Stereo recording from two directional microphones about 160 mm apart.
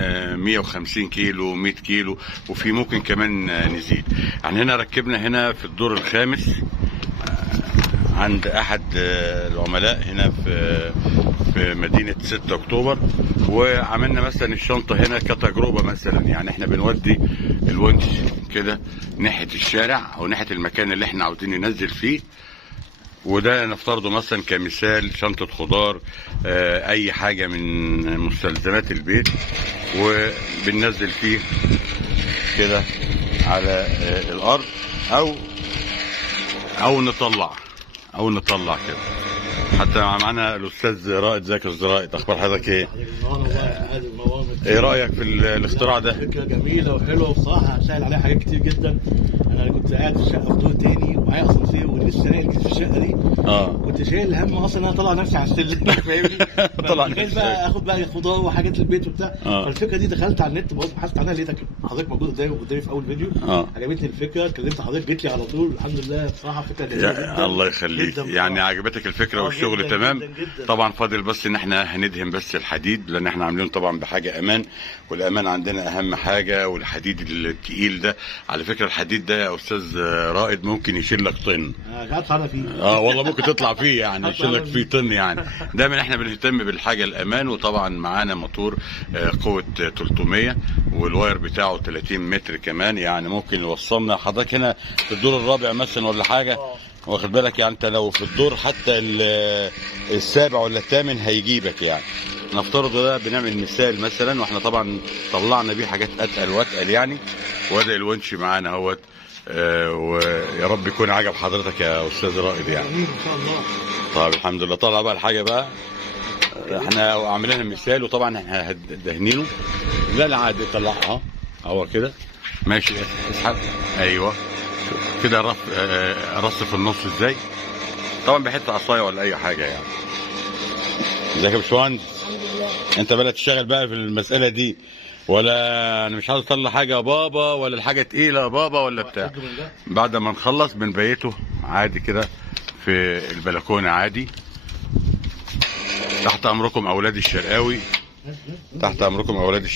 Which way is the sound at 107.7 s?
5° right (ahead or behind).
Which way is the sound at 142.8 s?
Centre (ahead or behind).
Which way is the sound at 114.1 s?
20° right (ahead or behind).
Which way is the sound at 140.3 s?
15° right (ahead or behind).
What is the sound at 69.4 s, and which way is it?
A man's voice, 15° right (ahead or behind).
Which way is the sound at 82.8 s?
30° right (ahead or behind).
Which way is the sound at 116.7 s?
20° right (ahead or behind).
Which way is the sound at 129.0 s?
15° right (ahead or behind).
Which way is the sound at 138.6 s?
5° right (ahead or behind).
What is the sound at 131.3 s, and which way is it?
Speech, 25° right (ahead or behind).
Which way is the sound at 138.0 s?
20° right (ahead or behind).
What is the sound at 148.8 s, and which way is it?
Speech, 25° right (ahead or behind).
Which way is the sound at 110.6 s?
20° right (ahead or behind).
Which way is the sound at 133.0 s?
30° right (ahead or behind).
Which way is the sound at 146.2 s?
10° left (ahead or behind).